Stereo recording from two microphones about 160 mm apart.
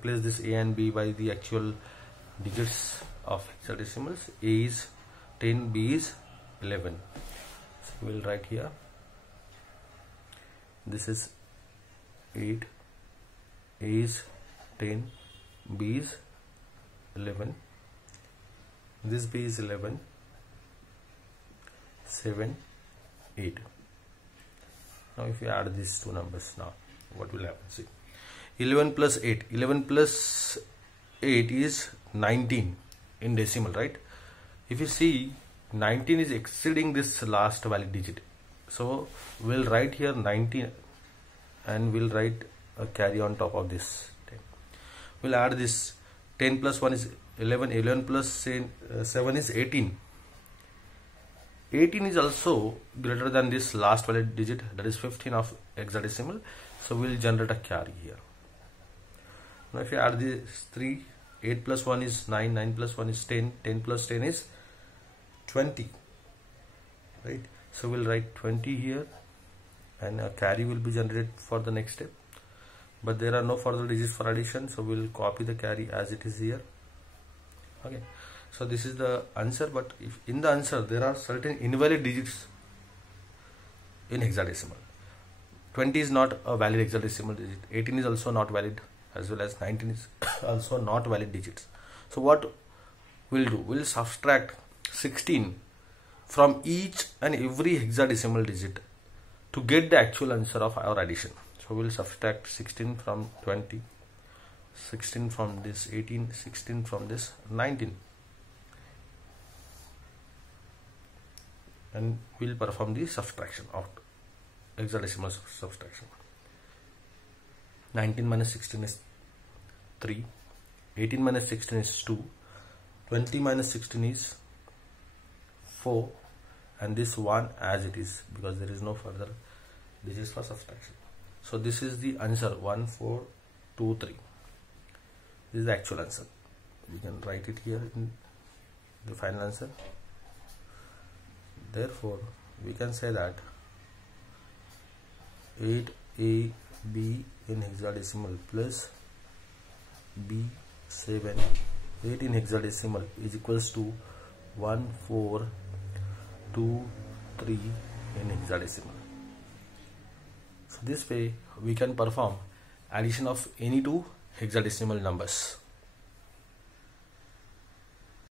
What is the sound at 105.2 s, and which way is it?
Speech, 5° left (ahead or behind).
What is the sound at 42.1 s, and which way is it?
A man's voice, 10° left (ahead or behind).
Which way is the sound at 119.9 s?
5° left (ahead or behind).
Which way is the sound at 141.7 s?
20° left (ahead or behind).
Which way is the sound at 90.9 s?
Centre (ahead or behind).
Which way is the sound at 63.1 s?
10° left (ahead or behind).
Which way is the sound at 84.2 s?
Centre (ahead or behind).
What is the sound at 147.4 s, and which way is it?
Speech, 20° left (ahead or behind).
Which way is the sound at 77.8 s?
10° left (ahead or behind).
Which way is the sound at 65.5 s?
15° left (ahead or behind).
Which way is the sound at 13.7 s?
10° left (ahead or behind).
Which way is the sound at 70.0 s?
15° left (ahead or behind).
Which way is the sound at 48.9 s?
15° left (ahead or behind).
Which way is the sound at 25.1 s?
10° left (ahead or behind).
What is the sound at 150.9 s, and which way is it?
Speech, 15° left (ahead or behind).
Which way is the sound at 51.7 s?
10° left (ahead or behind).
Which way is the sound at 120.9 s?
10° left (ahead or behind).